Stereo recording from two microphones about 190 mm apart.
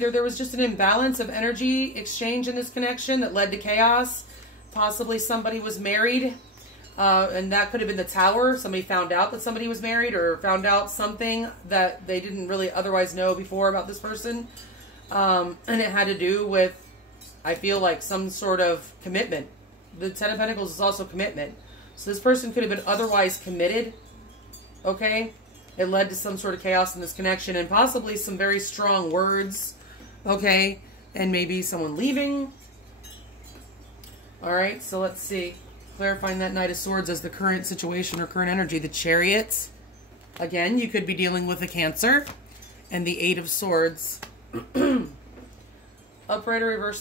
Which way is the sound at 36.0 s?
50° left (ahead or behind).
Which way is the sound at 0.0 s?
40° left (ahead or behind).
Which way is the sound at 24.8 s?
40° left (ahead or behind).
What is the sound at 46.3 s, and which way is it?
Speech, 40° left (ahead or behind).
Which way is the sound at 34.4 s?
40° left (ahead or behind).